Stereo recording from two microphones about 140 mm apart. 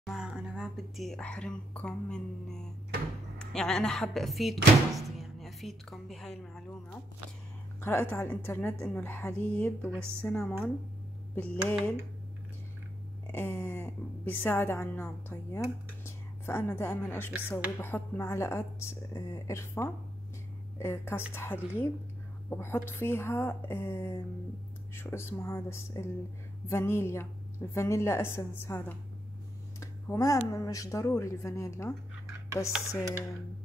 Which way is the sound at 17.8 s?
15° left (ahead or behind).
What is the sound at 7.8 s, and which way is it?
A woman's voice, 15° left (ahead or behind).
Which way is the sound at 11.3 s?
15° left (ahead or behind).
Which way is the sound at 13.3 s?
15° left (ahead or behind).